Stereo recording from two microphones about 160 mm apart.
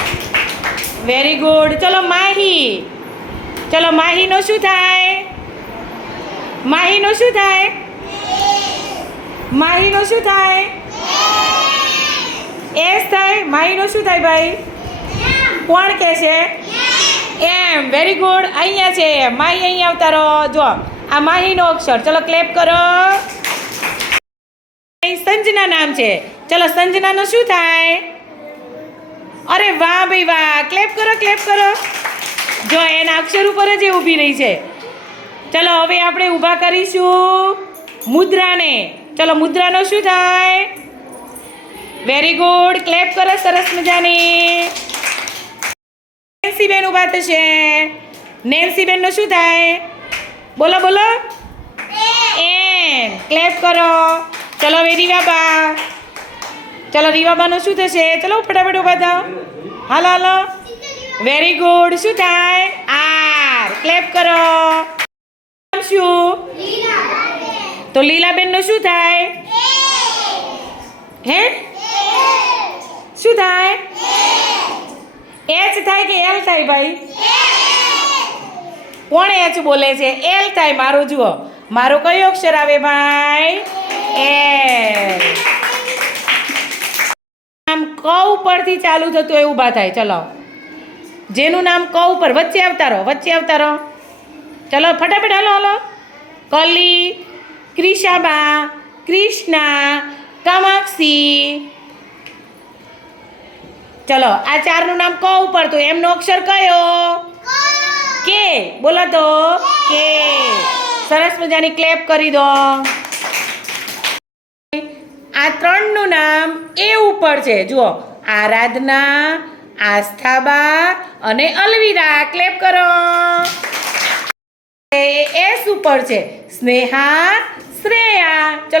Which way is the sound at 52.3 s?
5° right (ahead or behind).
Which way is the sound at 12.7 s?
10° right (ahead or behind).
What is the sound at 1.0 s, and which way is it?
A woman's voice, 10° right (ahead or behind).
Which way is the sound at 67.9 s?
5° right (ahead or behind).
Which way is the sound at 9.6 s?
20° right (ahead or behind).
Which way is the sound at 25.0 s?
Centre (ahead or behind).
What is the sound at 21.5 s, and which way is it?
A woman's voice, 5° right (ahead or behind).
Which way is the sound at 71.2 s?
10° right (ahead or behind).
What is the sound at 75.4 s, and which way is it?
A woman's voice, 10° right (ahead or behind).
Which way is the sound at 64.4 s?
5° right (ahead or behind).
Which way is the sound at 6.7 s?
10° right (ahead or behind).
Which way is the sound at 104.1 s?
10° right (ahead or behind).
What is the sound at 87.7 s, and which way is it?
Speech, 5° right (ahead or behind).